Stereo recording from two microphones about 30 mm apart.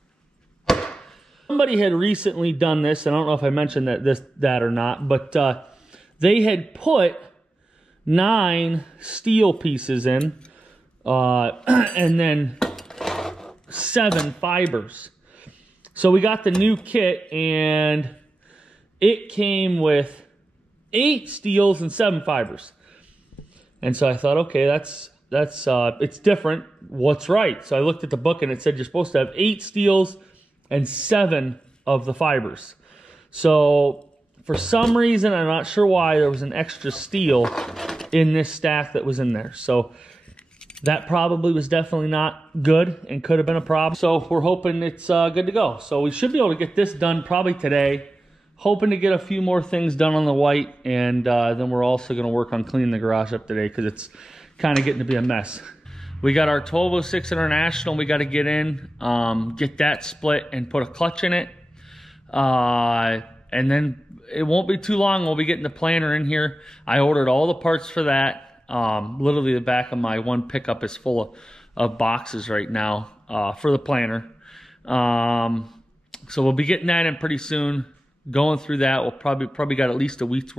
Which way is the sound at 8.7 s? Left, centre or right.
Right.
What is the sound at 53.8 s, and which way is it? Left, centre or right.
Speech, right.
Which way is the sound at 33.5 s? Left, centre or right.
Centre.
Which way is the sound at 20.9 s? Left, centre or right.
Right.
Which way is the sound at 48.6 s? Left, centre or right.
Centre.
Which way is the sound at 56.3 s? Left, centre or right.
Centre.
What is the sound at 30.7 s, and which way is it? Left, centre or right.
Speech, right.